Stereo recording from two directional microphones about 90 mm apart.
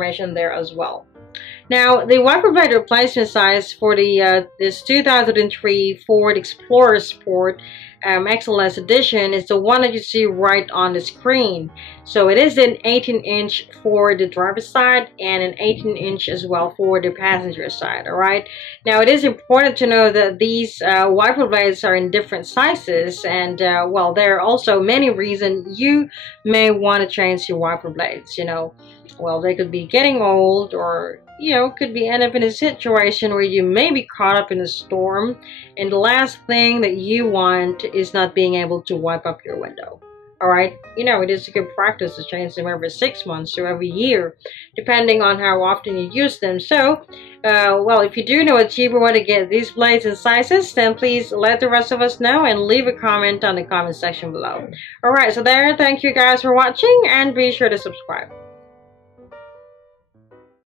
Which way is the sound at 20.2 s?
40° right (ahead or behind).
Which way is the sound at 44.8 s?
30° right (ahead or behind).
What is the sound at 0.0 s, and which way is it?
Speech, 40° right (ahead or behind).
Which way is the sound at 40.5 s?
35° right (ahead or behind).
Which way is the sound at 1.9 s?
40° right (ahead or behind).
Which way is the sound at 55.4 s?
35° right (ahead or behind).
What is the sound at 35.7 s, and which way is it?
Speech, 35° right (ahead or behind).